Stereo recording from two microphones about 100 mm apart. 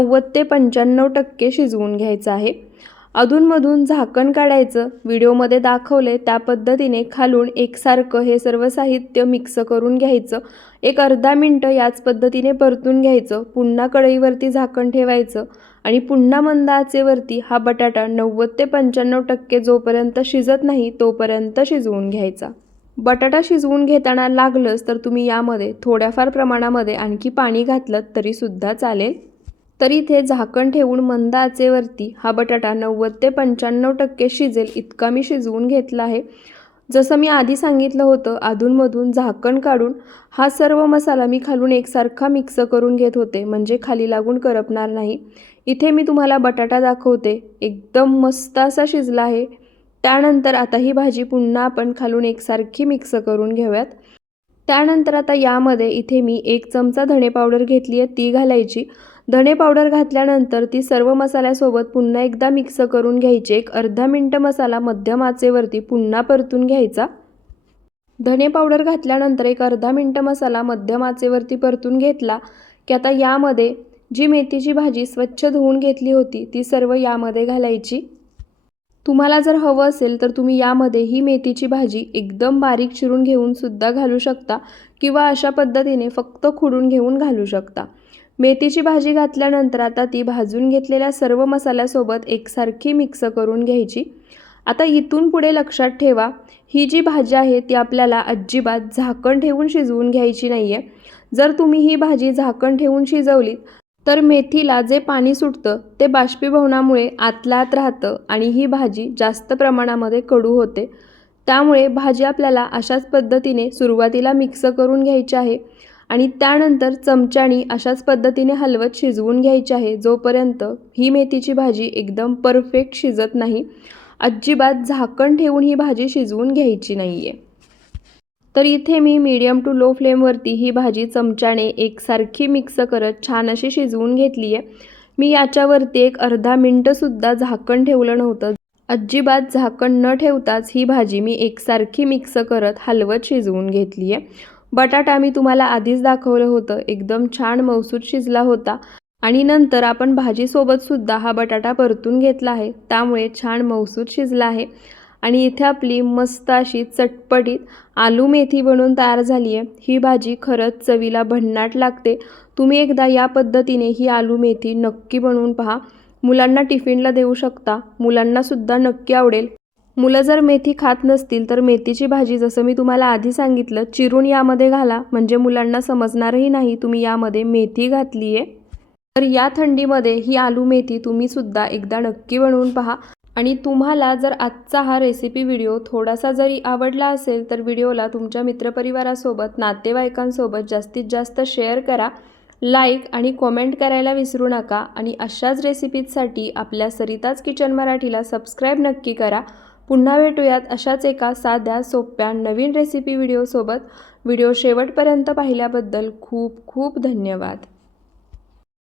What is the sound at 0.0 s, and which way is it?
A woman's voice, 25° left (ahead or behind).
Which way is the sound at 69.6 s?
35° left (ahead or behind).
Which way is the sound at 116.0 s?
30° left (ahead or behind).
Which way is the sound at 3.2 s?
20° left (ahead or behind).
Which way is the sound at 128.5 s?
30° left (ahead or behind).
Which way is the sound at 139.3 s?
25° left (ahead or behind).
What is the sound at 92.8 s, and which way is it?
A woman's voice, 30° left (ahead or behind).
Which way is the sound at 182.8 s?
40° left (ahead or behind).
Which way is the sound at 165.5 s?
30° left (ahead or behind).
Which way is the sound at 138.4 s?
25° left (ahead or behind).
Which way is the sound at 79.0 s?
30° left (ahead or behind).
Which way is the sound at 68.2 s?
40° left (ahead or behind).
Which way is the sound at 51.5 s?
30° left (ahead or behind).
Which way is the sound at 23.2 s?
30° left (ahead or behind).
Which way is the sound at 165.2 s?
15° left (ahead or behind).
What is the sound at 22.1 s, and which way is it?
A woman's voice, 30° left (ahead or behind).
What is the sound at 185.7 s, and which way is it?
A woman's voice, 40° left (ahead or behind).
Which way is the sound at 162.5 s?
25° left (ahead or behind).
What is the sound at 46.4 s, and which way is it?
A woman's voice, 30° left (ahead or behind).